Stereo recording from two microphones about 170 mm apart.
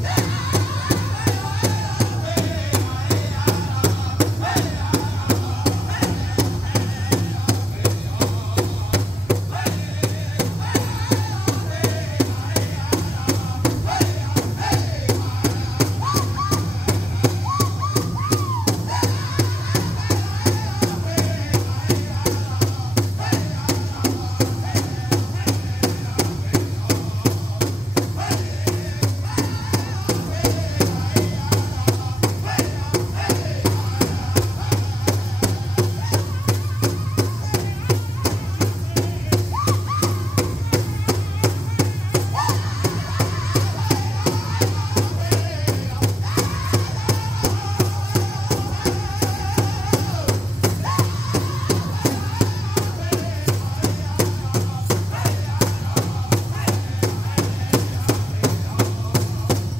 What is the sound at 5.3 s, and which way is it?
Music, 75° right (ahead or behind).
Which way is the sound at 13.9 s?
70° right (ahead or behind).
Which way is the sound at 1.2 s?
75° right (ahead or behind).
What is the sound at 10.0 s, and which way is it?
Music, 75° right (ahead or behind).